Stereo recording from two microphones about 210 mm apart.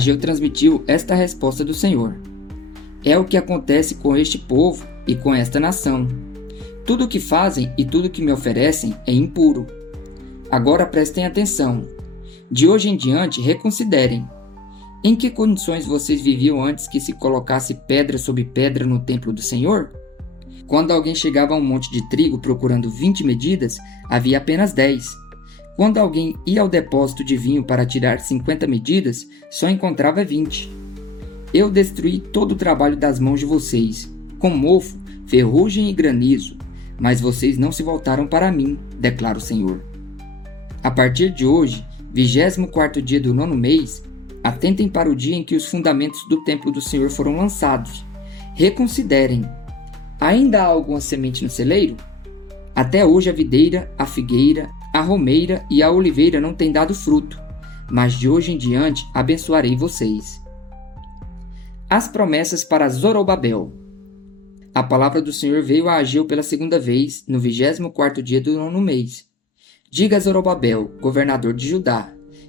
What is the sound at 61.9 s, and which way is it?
Speech, 50° left (ahead or behind).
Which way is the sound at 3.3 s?
50° left (ahead or behind).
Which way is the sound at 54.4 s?
50° left (ahead or behind).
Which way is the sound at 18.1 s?
50° left (ahead or behind).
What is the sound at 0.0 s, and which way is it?
Speech, 50° left (ahead or behind).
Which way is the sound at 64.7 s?
50° left (ahead or behind).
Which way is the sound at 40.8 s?
50° left (ahead or behind).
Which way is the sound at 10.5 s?
50° left (ahead or behind).